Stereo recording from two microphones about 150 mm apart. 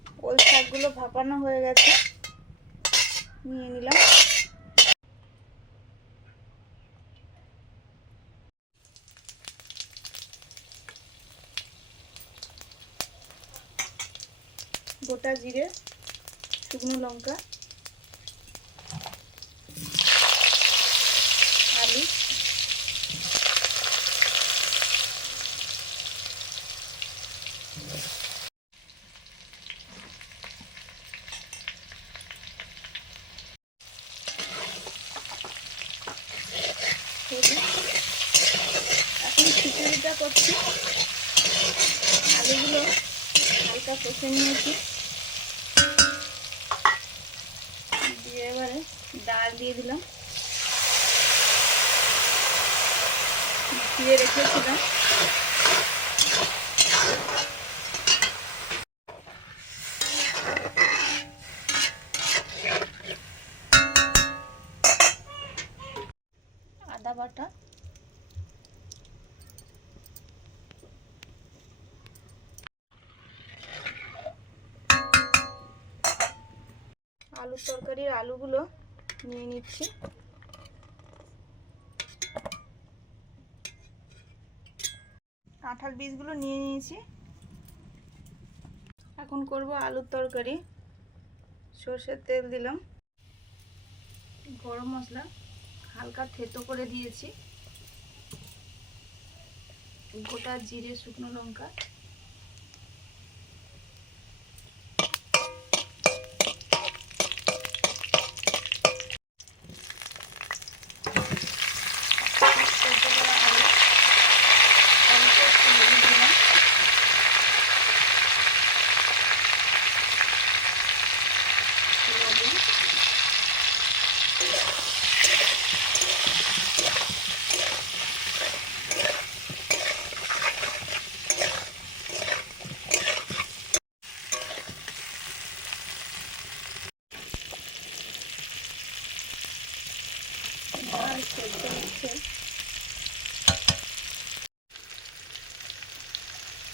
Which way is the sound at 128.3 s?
25° left (ahead or behind).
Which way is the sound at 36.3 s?
25° left (ahead or behind).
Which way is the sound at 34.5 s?
15° left (ahead or behind).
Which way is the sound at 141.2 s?
40° left (ahead or behind).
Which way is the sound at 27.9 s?
25° left (ahead or behind).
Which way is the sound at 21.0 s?
30° left (ahead or behind).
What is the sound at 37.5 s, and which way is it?
Stir, 25° left (ahead or behind).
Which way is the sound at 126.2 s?
5° left (ahead or behind).